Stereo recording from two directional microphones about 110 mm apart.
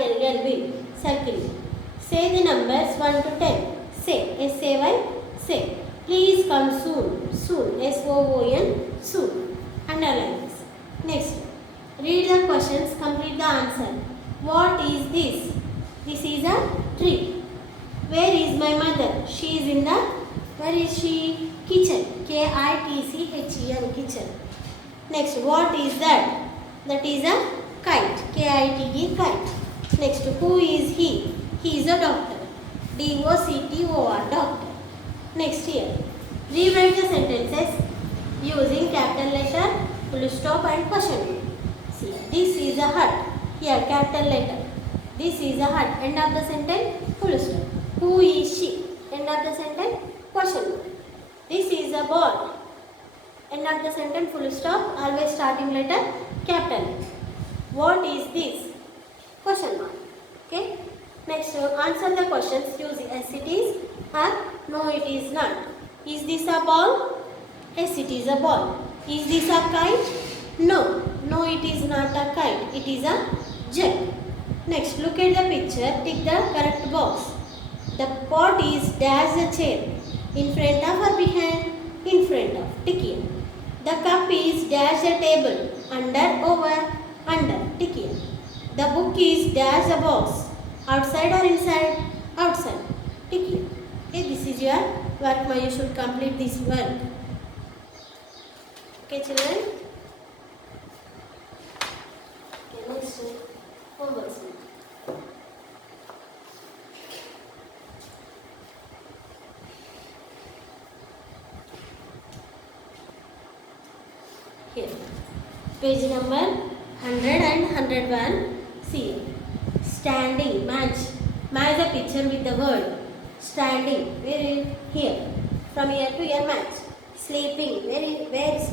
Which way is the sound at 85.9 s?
Centre (ahead or behind).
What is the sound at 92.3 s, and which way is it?
A woman's voice, 5° right (ahead or behind).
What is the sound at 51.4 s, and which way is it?
A woman's voice, 5° right (ahead or behind).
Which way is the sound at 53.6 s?
15° right (ahead or behind).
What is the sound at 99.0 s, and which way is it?
A child's voice, centre (ahead or behind).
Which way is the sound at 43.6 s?
10° right (ahead or behind).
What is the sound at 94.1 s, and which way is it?
A woman's voice, 5° right (ahead or behind).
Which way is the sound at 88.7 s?
Centre (ahead or behind).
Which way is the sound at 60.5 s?
20° right (ahead or behind).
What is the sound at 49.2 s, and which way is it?
A woman's voice, 15° right (ahead or behind).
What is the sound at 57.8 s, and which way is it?
A woman's voice, 10° right (ahead or behind).